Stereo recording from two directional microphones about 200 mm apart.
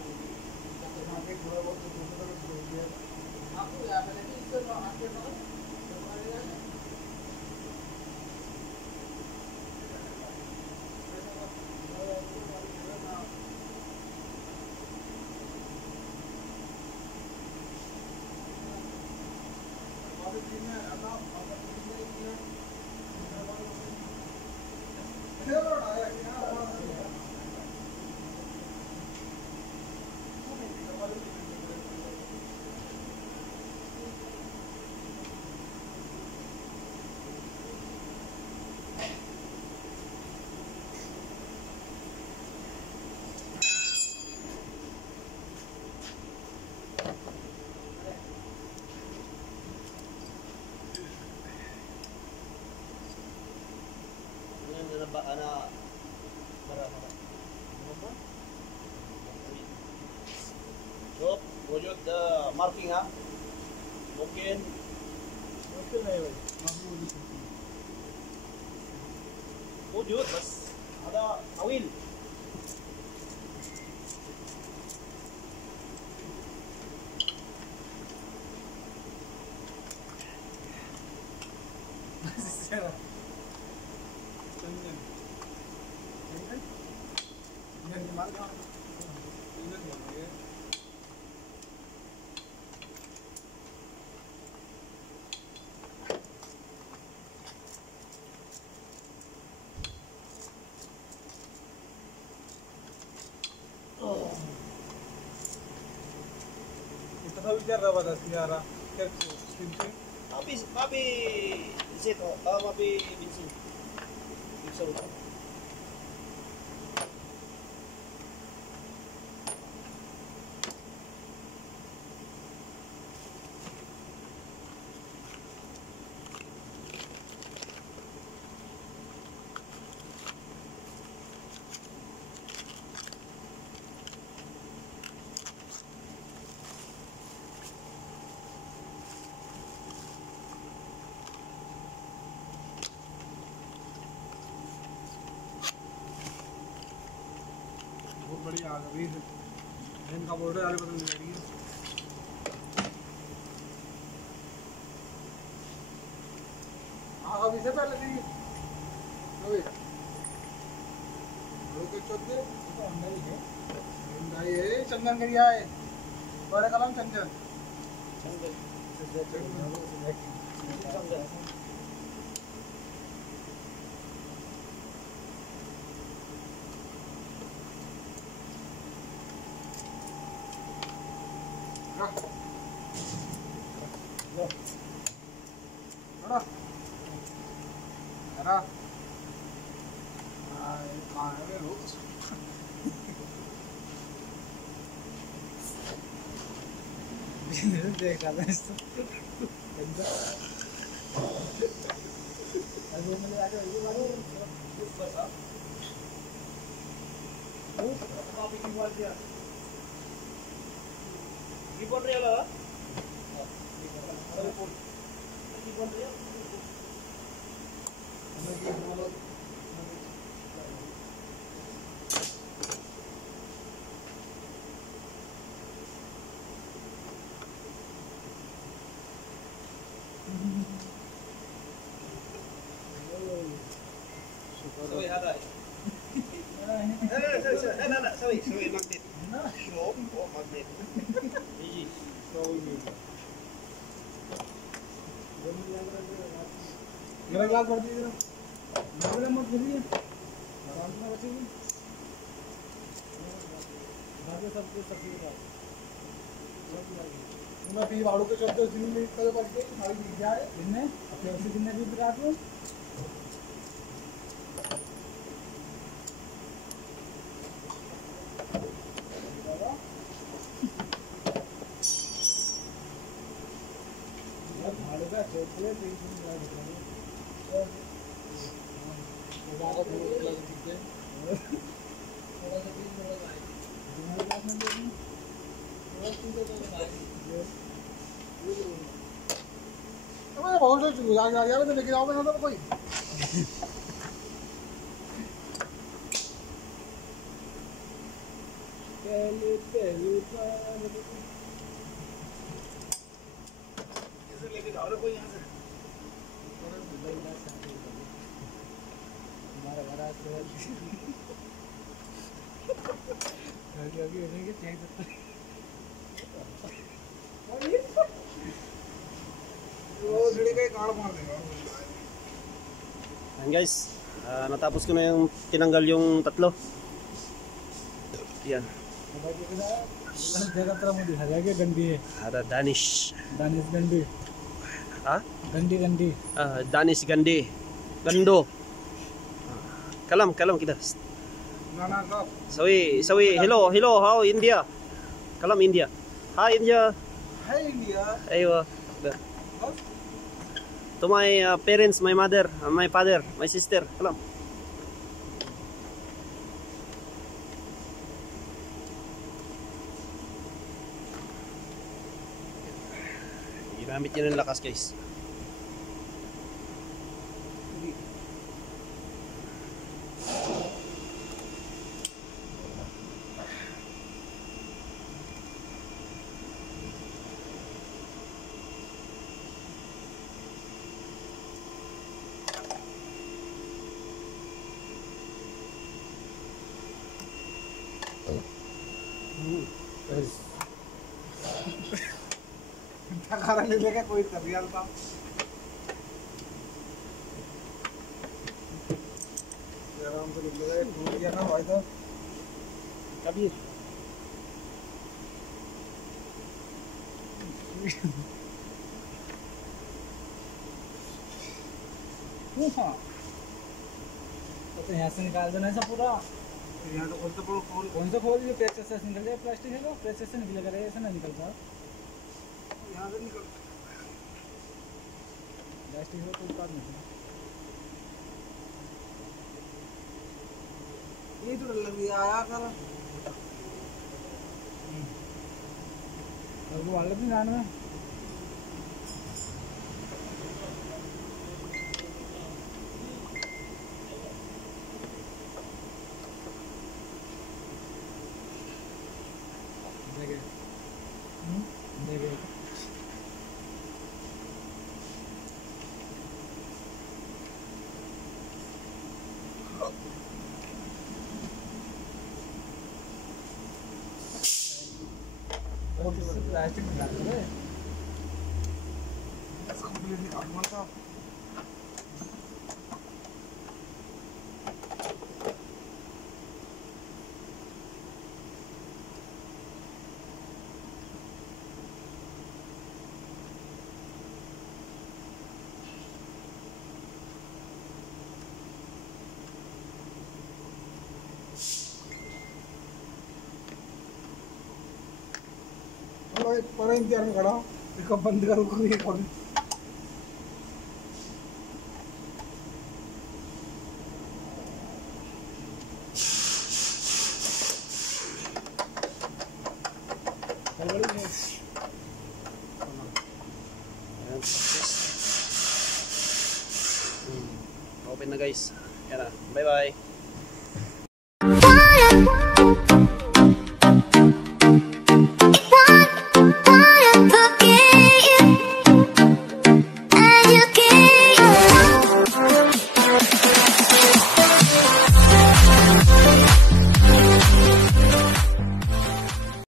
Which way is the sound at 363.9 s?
Centre (ahead or behind).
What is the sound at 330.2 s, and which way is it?
Speech, 5° left (ahead or behind).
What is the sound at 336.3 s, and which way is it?
Speech, 5° left (ahead or behind).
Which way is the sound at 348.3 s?
5° left (ahead or behind).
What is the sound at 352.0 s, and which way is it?
Speech, 10° left (ahead or behind).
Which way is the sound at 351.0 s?
10° left (ahead or behind).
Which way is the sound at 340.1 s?
Centre (ahead or behind).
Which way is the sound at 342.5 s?
5° left (ahead or behind).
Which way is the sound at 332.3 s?
Centre (ahead or behind).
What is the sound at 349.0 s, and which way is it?
Speech, 10° right (ahead or behind).